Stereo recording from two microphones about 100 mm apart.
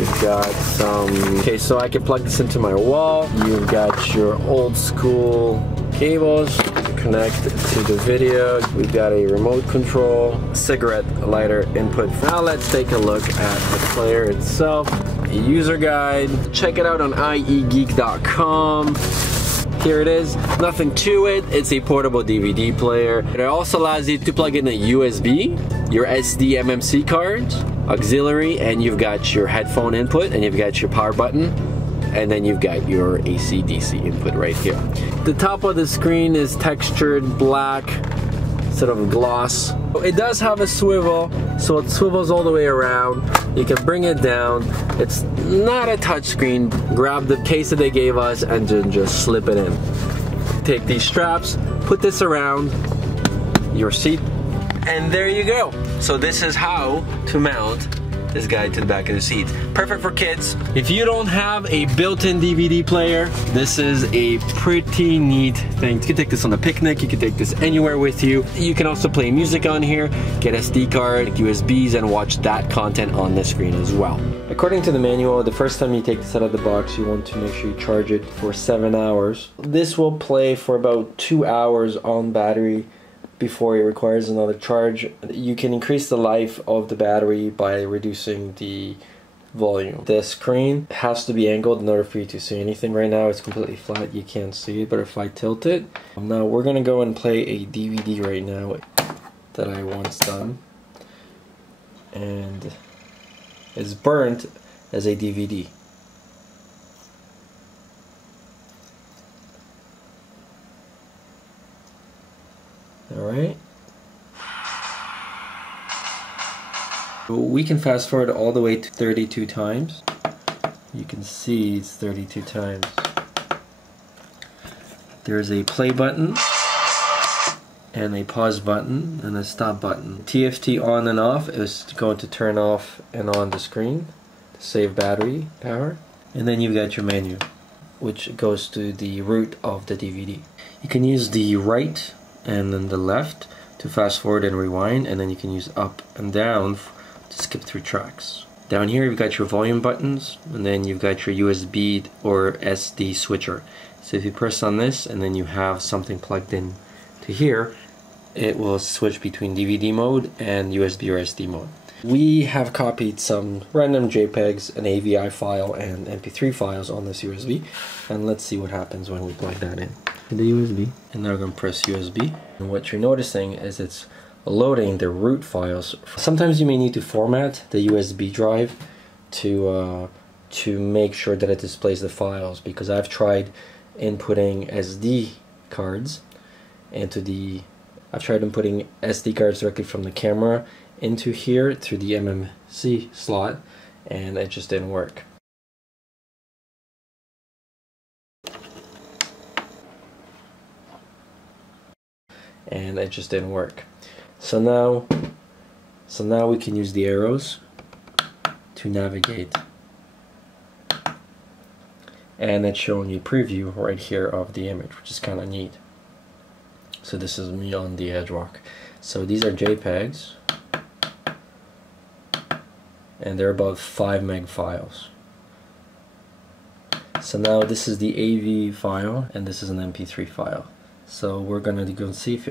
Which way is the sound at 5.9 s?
Centre (ahead or behind).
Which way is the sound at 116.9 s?
15° left (ahead or behind).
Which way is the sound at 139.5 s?
Centre (ahead or behind).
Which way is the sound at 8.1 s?
Centre (ahead or behind).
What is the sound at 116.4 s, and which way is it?
Music, 15° left (ahead or behind).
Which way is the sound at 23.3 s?
Centre (ahead or behind).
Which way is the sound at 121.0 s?
Centre (ahead or behind).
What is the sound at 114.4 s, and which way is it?
Snort, 15° left (ahead or behind).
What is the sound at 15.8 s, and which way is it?
Speech, 10° left (ahead or behind).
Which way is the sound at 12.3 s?
Centre (ahead or behind).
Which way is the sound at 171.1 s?
5° right (ahead or behind).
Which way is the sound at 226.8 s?
20° left (ahead or behind).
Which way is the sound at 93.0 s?
Centre (ahead or behind).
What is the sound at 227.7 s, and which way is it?
Speech, centre (ahead or behind).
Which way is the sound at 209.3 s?
Centre (ahead or behind).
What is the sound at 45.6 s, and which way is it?
Speech, centre (ahead or behind).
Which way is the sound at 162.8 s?
Centre (ahead or behind).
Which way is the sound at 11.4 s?
15° left (ahead or behind).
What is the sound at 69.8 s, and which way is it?
Speech, centre (ahead or behind).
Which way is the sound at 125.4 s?
5° right (ahead or behind).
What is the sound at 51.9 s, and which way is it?
Speech, 5° right (ahead or behind).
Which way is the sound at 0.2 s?
Centre (ahead or behind).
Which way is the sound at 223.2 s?
Centre (ahead or behind).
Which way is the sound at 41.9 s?
Centre (ahead or behind).